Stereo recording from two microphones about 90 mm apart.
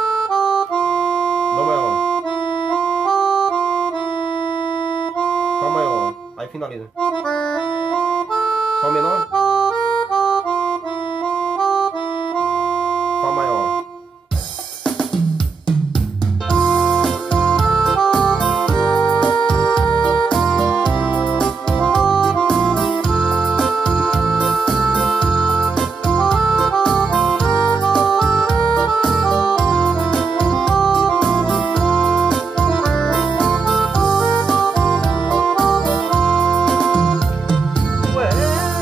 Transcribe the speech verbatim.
Dó maior. Fá maior. Aí finaliza. Sol menor. Fá maior.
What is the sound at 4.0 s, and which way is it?
Accordion, 70° left (ahead or behind).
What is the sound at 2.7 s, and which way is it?
Music, 5° left (ahead or behind).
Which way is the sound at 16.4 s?
5° left (ahead or behind).